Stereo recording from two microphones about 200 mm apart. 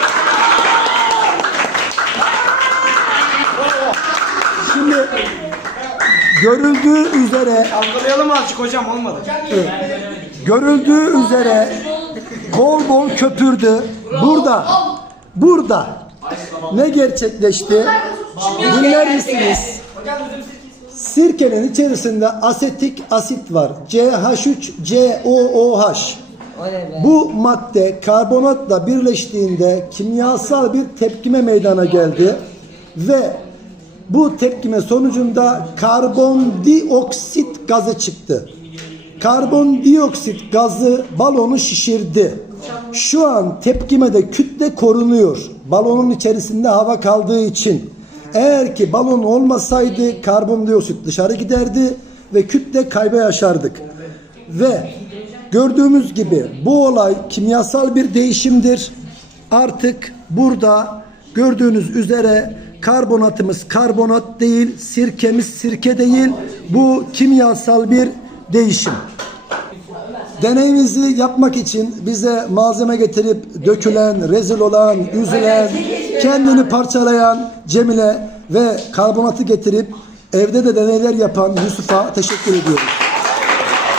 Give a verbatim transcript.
Şimdi görüldüğü üzere algılayalım azıcık hocam, olmadı. Evet. Görüldüğü üzere bol bol köpürdü. Burada burada ne gerçekleşti? Dinler misiniz? Sirkenin içerisinde asetik asit var. C H üç C O O H. Bu madde karbonatla birleştiğinde kimyasal bir tepkime meydana geldi ve bu tepkime sonucunda karbondioksit gazı çıktı. Karbondioksit gazı balonu şişirdi. Şu an tepkimede kütle korunuyor. Balonun içerisinde hava kaldığı için. Eğer ki balon olmasaydı karbondioksit dışarı giderdi ve kütle kaybı yaşardık. Ve gördüğümüz gibi bu olay kimyasal bir değişimdir. Artık burada gördüğünüz üzere karbonatımız karbonat değil, sirkemiz sirke değil. Bu kimyasal bir değişim. Deneyimizi yapmak için bize malzeme getirip dökülen, rezil olan, üzülen, kendini parçalayan Cemile ve karbonatı getirip evde de deneyler yapan Yusuf'a teşekkür ediyoruz.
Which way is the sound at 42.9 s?
35° left (ahead or behind).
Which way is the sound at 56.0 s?
30° left (ahead or behind).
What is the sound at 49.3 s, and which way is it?
Speech, 15° left (ahead or behind).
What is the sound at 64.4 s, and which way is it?
Music, 20° left (ahead or behind).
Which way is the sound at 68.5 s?
15° left (ahead or behind).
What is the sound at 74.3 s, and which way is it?
A man's voice, 30° left (ahead or behind).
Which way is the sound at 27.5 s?
35° left (ahead or behind).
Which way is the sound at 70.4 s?
35° left (ahead or behind).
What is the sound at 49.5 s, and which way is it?
A man's voice, 35° left (ahead or behind).